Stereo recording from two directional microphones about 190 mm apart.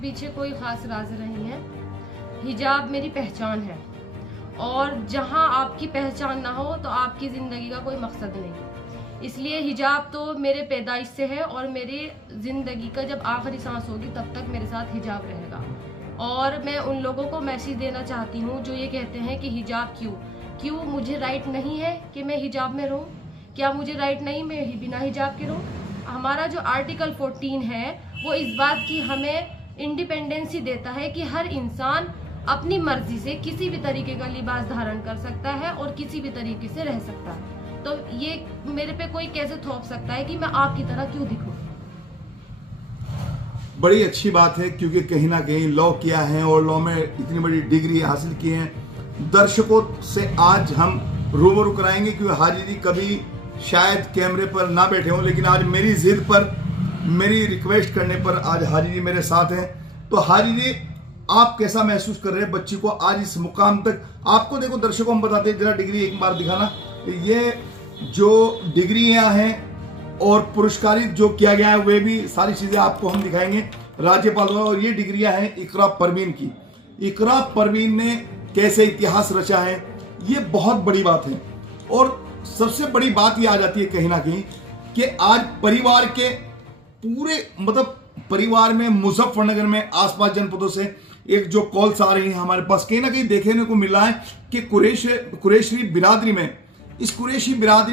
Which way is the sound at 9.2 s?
Centre (ahead or behind).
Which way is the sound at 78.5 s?
30° right (ahead or behind).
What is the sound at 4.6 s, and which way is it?
A woman's voice, centre (ahead or behind).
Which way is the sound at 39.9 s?
Centre (ahead or behind).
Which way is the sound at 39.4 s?
Centre (ahead or behind).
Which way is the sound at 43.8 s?
30° right (ahead or behind).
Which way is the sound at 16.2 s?
Centre (ahead or behind).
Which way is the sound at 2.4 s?
Centre (ahead or behind).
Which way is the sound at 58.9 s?
20° right (ahead or behind).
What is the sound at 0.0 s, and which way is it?
A woman's voice, centre (ahead or behind).